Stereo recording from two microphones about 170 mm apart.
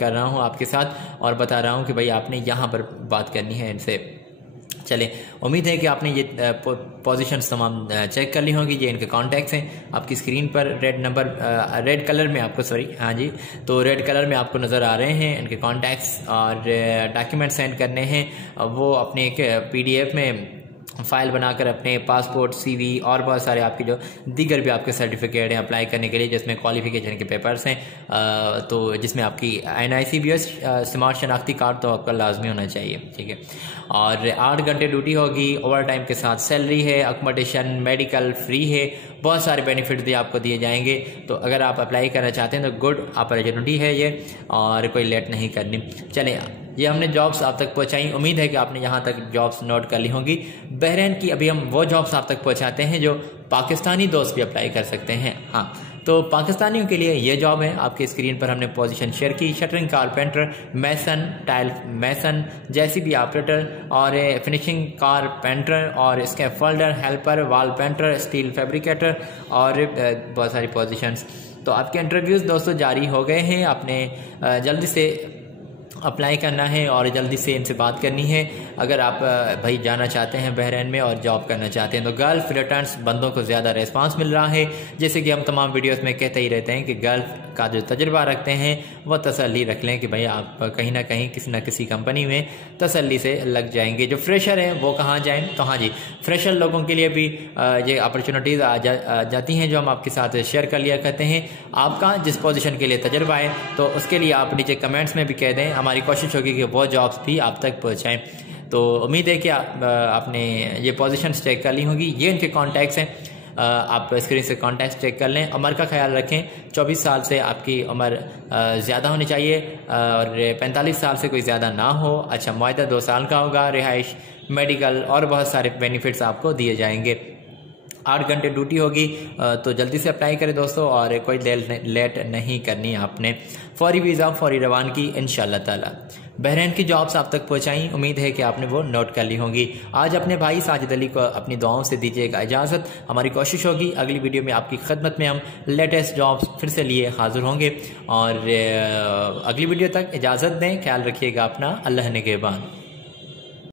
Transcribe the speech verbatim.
कर रहा हूँ आपके साथ और बता रहा हूँ कि भाई आपने यहाँ पर बात करनी है इनसे। चले, उम्मीद है कि आपने ये पोजीशंस तमाम चेक कर ली होंगी। ये इनके कॉन्टैक्ट्स हैं, आपकी स्क्रीन पर रेड नंबर रेड कलर में आपको सॉरी हाँ जी तो रेड कलर में आपको नज़र आ रहे हैं इनके कॉन्टैक्ट्स। और डॉक्यूमेंट सेंड करने हैं, वो अपने एक पीडीएफ में फ़ाइल बनाकर अपने पासपोर्ट, सीवी और बहुत सारे आपके जो दीगर भी आपके सर्टिफिकेट हैं अप्लाई करने के लिए, जिसमें क्वालिफिकेशन के पेपर्स हैं, तो जिसमें आपकी एन आई C B S smart शनाख्ती card तो आपका लाजमी होना चाहिए, ठीक है। और आठ घंटे ड्यूटी होगी, ओवर टाइम के साथ सैलरी है, अकोमोडेशन, मेडिकल फ्री है, बहुत सारे बेनिफिट भी आपको दिए जाएंगे। तो अगर आप अप्लाई करना चाहते हैं तो गुड अपॉर्चुनिटी है ये, और कोई लेट नहीं करनी। चलें, ये हमने जॉब्स आप तक पहुंचाई, उम्मीद है कि आपने यहाँ तक जॉब्स नोट कर ली होंगी। बहरीन की अभी हम वो जॉब्स आप तक पहुँचाते हैं जो पाकिस्तानी दोस्त भी अप्लाई कर सकते हैं। हाँ, तो पाकिस्तानियों के लिए ये जॉब है, आपकी स्क्रीन पर हमने पोजीशन शेयर की। शटरिंग कारपेंटर, मैसन, टाइल मैसन, जेसीबी ऑपरेटर और फिनिशिंग कारपेंटर और scaffolder, helper, wall painter, steel fabricator और बहुत सारी पोजीशंस। तो आपके इंटरव्यूज़ दोस्तों जारी हो गए हैं, आपने जल्दी से अप्लाई करना है और जल्दी से इनसे बात करनी है। अगर आप भाई जाना चाहते हैं बहरीन में और जॉब करना चाहते हैं तो गल्फ़ रिटर्न्स बंदों को ज़्यादा रिस्पांस मिल रहा है। जैसे कि हम तमाम वीडियोस में कहते ही रहते हैं कि गल्फ़ का जो तजुर्बा रखते हैं वो तसल्ली रख लें कि भाई आप कहीं ना कहीं किसी न किसी कंपनी में तसल्ली से लग जाएंगे। जो फ्रेशर हैं वो कहाँ जाएँ, तो हाँ जी, फ्रेशर लोगों के लिए भी ये अपॉर्चुनिटीज़ आ, जा, आ जाती हैं जो हम आपके साथ शेयर कर लिया करते हैं। आपका जिस पोजीशन के लिए तजुर्बा है तो उसके लिए आप नीचे कमेंट्स में भी कह दें, हमारी कोशिश होगी कि वो जॉब्स भी आप तक पहुंचाएं। तो उम्मीद है कि आप, आपने ये पोजीशंस चेक कर ली होंगी। ये इनके कॉन्टैक्ट्स हैं, आप स्क्रीन से कॉन्टैक्ट चेक कर लें। उम्र का ख्याल रखें, चौबीस साल से आपकी उम्र ज़्यादा होनी चाहिए और पैंतालीस साल से कोई ज़्यादा ना हो। अच्छा, मुआहदा दो साल का होगा, रिहाइश, मेडिकल और बहुत सारे बेनिफिट्स आपको दिए जाएंगे। आठ घंटे ड्यूटी होगी, तो जल्दी से अप्लाई करें दोस्तों और कोई लेट नहीं करनी आपने। फौरी वीज़ा, फौरी रवानगी इंशाल्लाह ताला। बहरीन की जॉब्स आप तक पहुंचाई, उम्मीद है कि आपने वो नोट कर ली होंगी। आज अपने भाई साजिद अली को अपनी दुआओं से दीजिएगा इजाज़त। हमारी कोशिश होगी अगली वीडियो में आपकी खिदमत में हम लेटेस्ट जॉब्स फिर से लिए हाजिर होंगे। और अगली वीडियो तक इजाज़त दें, ख्याल रखिएगा अपना। अल्लाह निगहबान।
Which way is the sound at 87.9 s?
55° left (ahead or behind).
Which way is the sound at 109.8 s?
50° left (ahead or behind).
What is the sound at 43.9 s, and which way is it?
A man's voice, 60° left (ahead or behind).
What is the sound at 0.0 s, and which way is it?
A man's voice, 55° left (ahead or behind).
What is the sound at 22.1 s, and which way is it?
A man's voice, 60° left (ahead or behind).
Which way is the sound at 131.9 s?
55° left (ahead or behind).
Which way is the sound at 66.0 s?
55° left (ahead or behind).